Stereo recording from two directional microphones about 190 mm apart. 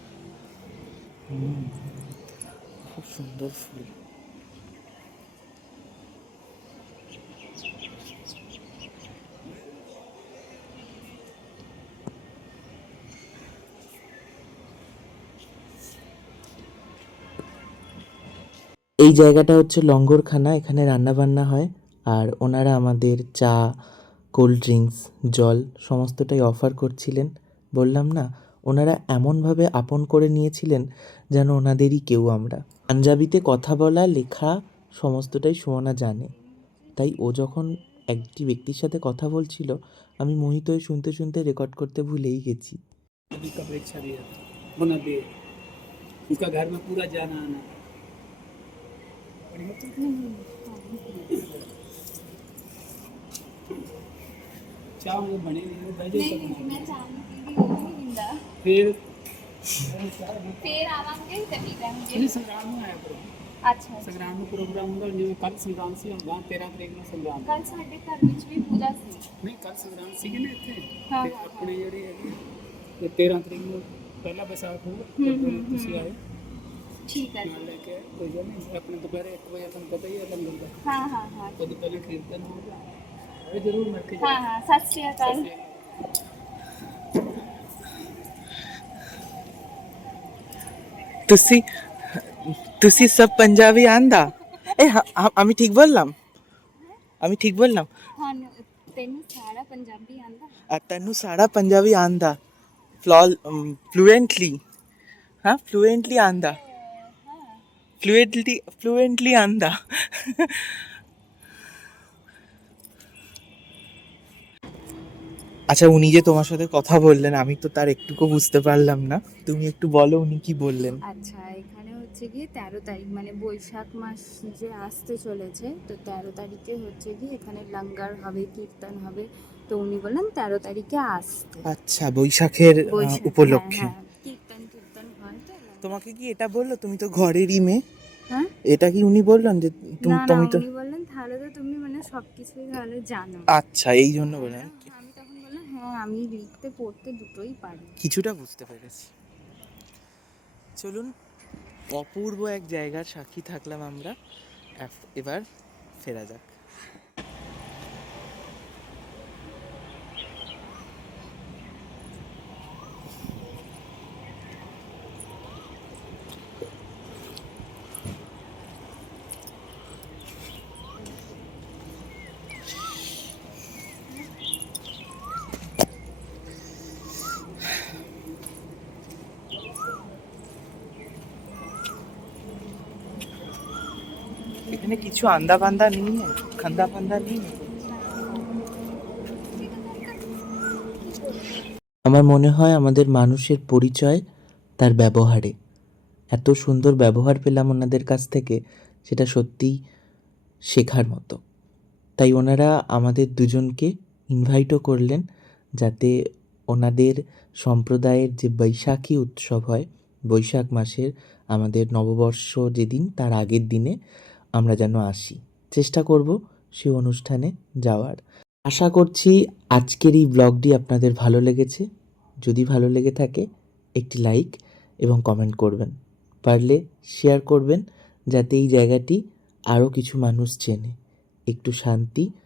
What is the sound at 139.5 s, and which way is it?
A woman's voice, 15° right (ahead or behind).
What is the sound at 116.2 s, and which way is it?
Speech, centre (ahead or behind).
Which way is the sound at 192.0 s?
25° left (ahead or behind).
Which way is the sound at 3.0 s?
5° right (ahead or behind).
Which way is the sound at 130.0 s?
Centre (ahead or behind).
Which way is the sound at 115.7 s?
Centre (ahead or behind).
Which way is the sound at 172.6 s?
25° right (ahead or behind).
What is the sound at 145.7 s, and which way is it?
Speech, 10° right (ahead or behind).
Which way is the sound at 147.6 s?
5° right (ahead or behind).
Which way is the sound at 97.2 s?
10° right (ahead or behind).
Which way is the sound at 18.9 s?
25° left (ahead or behind).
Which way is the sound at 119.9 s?
10° left (ahead or behind).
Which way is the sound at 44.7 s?
40° right (ahead or behind).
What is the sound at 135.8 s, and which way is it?
Speech, 5° right (ahead or behind).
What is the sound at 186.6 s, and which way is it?
Speech, 5° right (ahead or behind).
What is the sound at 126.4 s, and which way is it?
A woman's voice, 25° right (ahead or behind).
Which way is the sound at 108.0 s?
5° right (ahead or behind).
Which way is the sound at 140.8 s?
10° right (ahead or behind).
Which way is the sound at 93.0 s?
5° right (ahead or behind).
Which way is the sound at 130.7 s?
20° right (ahead or behind).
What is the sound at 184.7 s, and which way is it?
Speech, 10° right (ahead or behind).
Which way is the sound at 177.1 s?
15° right (ahead or behind).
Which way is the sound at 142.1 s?
5° left (ahead or behind).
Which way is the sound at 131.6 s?
20° right (ahead or behind).